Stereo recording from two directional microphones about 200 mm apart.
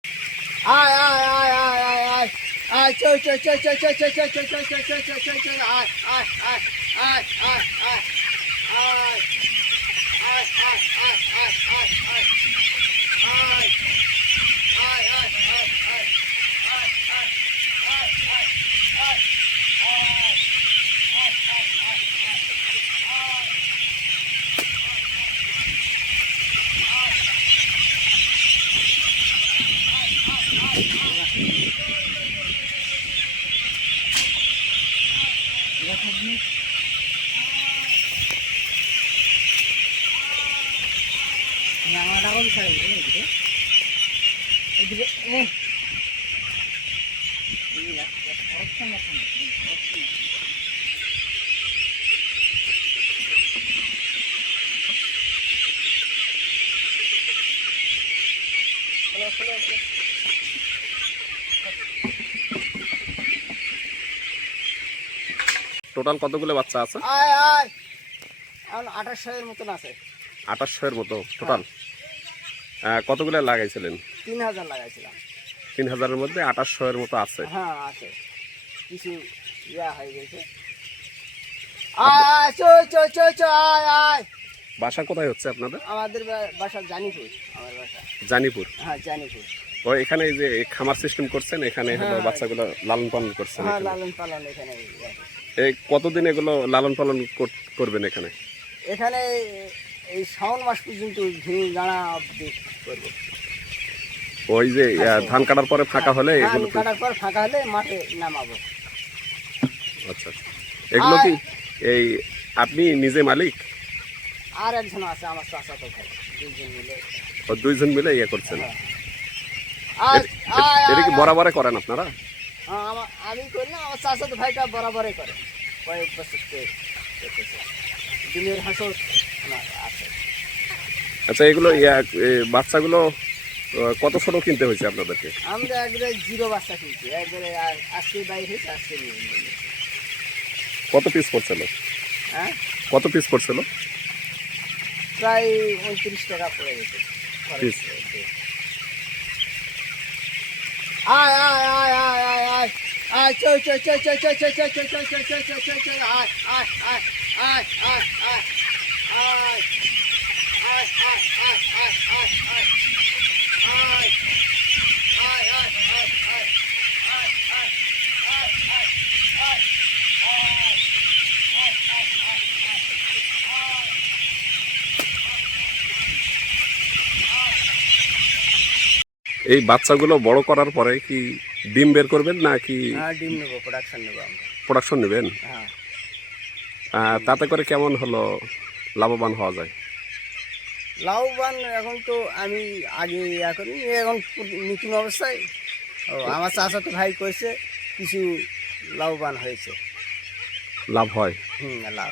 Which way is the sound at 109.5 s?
5° left (ahead or behind).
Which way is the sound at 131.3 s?
Centre (ahead or behind).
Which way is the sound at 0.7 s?
10° right (ahead or behind).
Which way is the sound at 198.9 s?
Centre (ahead or behind).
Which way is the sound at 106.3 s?
10° right (ahead or behind).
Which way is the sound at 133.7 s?
Centre (ahead or behind).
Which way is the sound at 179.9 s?
5° right (ahead or behind).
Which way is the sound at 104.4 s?
Centre (ahead or behind).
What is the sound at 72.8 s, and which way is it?
Speech, 5° right (ahead or behind).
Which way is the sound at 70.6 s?
10° right (ahead or behind).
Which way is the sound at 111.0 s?
5° right (ahead or behind).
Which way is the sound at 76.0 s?
5° right (ahead or behind).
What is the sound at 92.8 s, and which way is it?
Speech, 15° right (ahead or behind).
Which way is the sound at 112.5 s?
10° right (ahead or behind).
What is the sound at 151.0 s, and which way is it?
Speech, 15° right (ahead or behind).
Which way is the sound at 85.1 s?
5° right (ahead or behind).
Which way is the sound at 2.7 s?
35° right (ahead or behind).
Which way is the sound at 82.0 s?
10° right (ahead or behind).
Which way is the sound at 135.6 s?
Centre (ahead or behind).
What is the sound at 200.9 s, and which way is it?
Speech, 5° right (ahead or behind).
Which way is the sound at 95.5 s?
Centre (ahead or behind).